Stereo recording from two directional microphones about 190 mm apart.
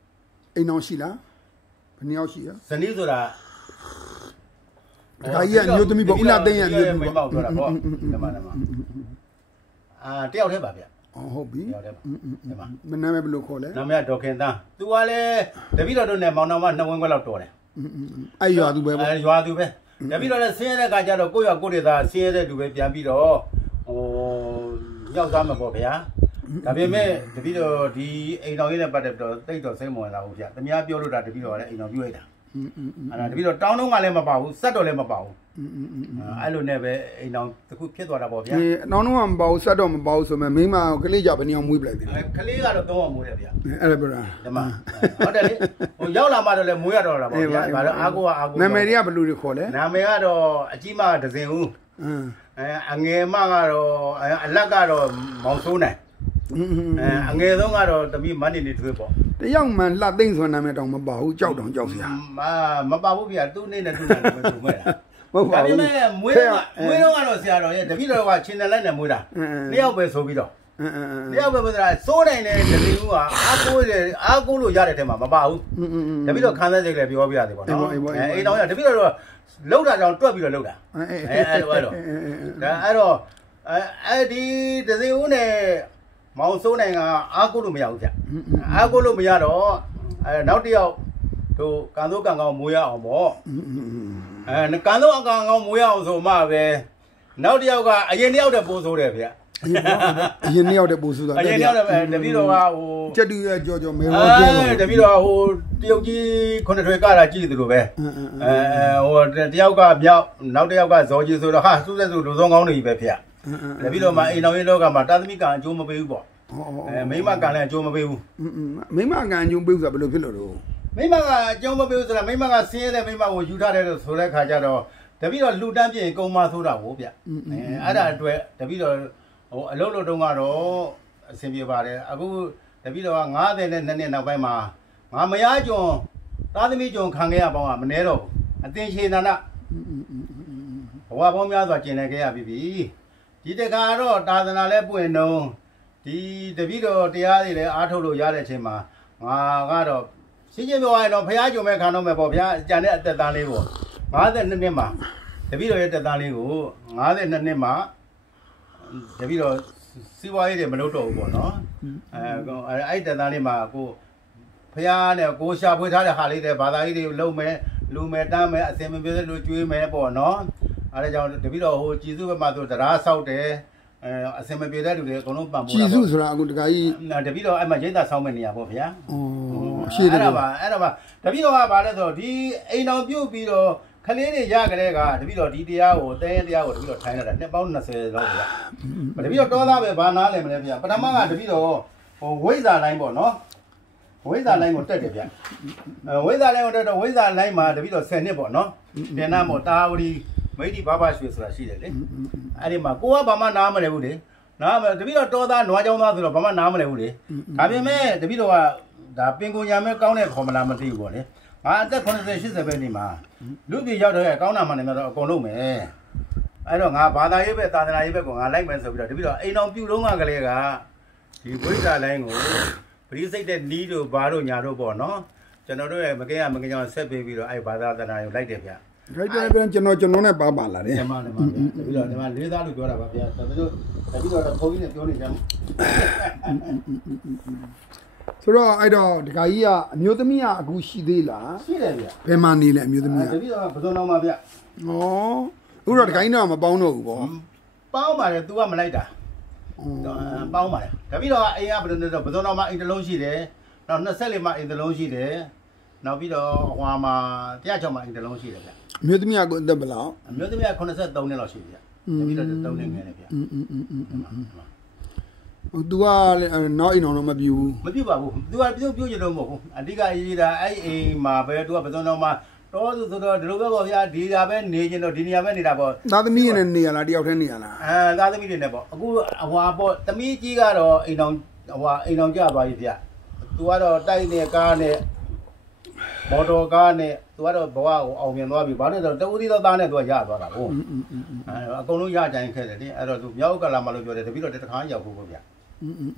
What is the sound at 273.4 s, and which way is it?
A man's voice, 5° right (ahead or behind).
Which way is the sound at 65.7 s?
80° right.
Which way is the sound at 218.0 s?
10° left (ahead or behind).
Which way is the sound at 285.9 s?
40° left (ahead or behind).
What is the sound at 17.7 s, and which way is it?
A man's voice, 20° left (ahead or behind).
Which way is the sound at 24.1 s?
20° left (ahead or behind).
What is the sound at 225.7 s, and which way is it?
A man's voice, 10° right (ahead or behind).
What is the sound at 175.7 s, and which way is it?
A man's voice, 25° left (ahead or behind).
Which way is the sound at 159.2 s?
Centre (ahead or behind).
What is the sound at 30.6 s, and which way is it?
A man's voice, 10° right (ahead or behind).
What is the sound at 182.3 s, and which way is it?
Speech, 5° right (ahead or behind).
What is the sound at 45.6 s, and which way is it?
A man's voice, 20° left (ahead or behind).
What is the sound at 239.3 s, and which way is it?
Speech, 25° left (ahead or behind).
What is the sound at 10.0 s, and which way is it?
A man's voice, centre (ahead or behind).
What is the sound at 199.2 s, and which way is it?
Speech, 5° right (ahead or behind).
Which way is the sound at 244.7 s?
20° left (ahead or behind).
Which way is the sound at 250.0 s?
Centre (ahead or behind).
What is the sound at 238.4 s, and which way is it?
Music, 50° left (ahead or behind).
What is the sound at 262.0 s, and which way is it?
A man's voice, 25° left (ahead or behind).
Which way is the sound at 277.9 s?
5° right (ahead or behind).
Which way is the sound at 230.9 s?
30° left (ahead or behind).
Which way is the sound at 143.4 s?
5° right (ahead or behind).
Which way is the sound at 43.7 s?
65° left (ahead or behind).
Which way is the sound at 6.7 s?
Centre (ahead or behind).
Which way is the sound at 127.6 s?
Centre (ahead or behind).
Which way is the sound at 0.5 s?
20° left (ahead or behind).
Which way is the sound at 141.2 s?
5° right (ahead or behind).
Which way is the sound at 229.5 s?
45° left (ahead or behind).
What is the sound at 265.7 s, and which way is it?
A man's voice, 25° left (ahead or behind).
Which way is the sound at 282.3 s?
25° left (ahead or behind).